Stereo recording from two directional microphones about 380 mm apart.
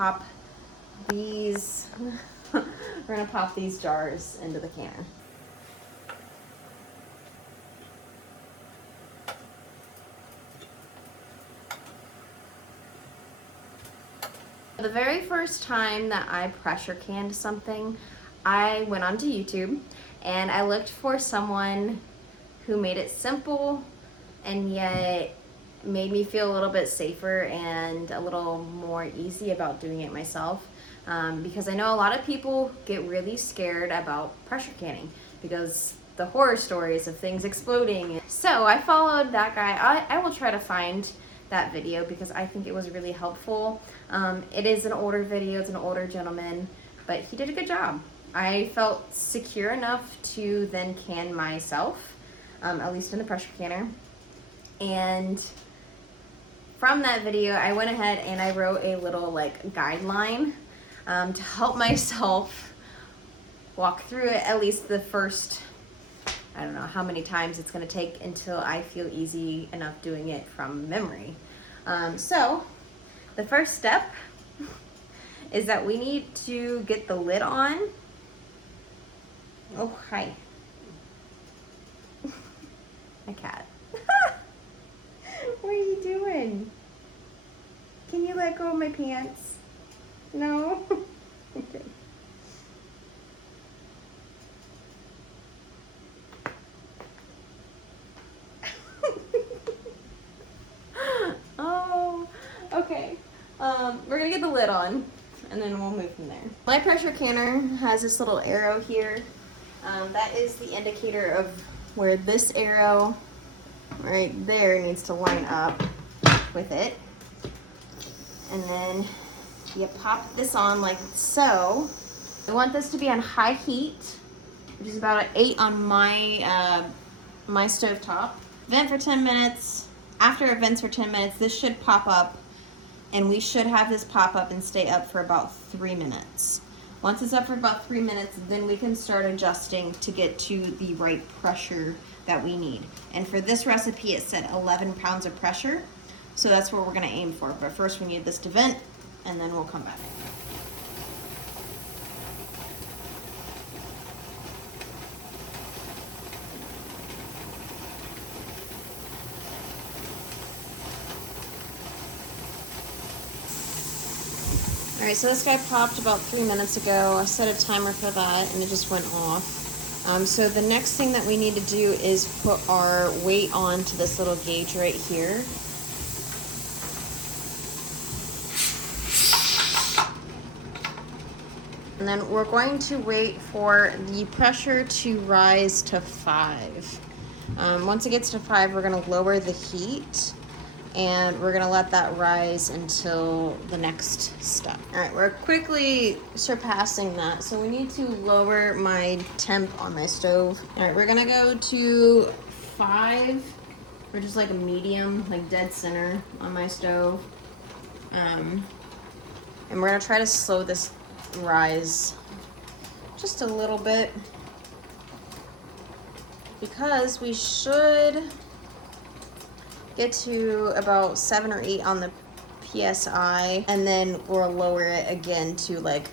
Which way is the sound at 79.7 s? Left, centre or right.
Centre.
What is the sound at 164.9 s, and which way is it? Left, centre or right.
Speech, centre.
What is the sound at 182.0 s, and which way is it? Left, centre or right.
A woman's voice, centre.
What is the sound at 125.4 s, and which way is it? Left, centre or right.
A woman's voice, centre.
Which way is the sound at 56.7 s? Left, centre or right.
Centre.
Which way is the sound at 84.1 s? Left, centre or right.
Centre.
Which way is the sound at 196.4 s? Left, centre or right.
Centre.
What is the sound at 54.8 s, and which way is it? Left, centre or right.
A woman's voice, centre.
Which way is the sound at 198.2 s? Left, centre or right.
Right.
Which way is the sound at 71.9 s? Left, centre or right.
Centre.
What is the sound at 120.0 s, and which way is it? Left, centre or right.
A woman's voice, centre.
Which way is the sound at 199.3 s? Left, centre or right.
Centre.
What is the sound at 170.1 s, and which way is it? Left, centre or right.
Speech, centre.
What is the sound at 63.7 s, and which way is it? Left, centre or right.
A woman's voice, centre.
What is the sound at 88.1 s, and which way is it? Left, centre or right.
Speech, centre.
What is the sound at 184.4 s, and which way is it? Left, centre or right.
A woman's voice, right.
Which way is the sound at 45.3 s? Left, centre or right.
Centre.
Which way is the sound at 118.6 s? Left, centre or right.
Centre.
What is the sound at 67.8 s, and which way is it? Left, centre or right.
Speech, centre.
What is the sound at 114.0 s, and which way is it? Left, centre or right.
A woman's voice, centre.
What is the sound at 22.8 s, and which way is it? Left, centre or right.
A woman's voice, centre.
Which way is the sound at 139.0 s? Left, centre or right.
Centre.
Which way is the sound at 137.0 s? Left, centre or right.
Centre.